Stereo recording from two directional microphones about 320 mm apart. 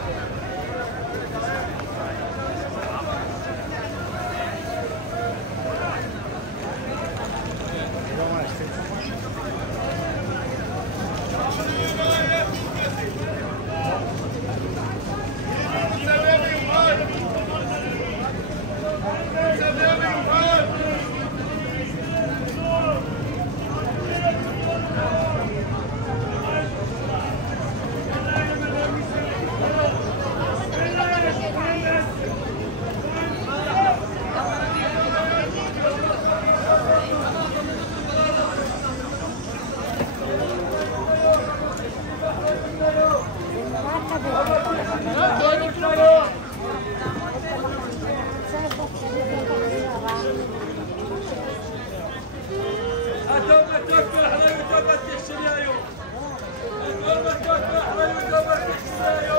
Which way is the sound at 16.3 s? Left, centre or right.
Right.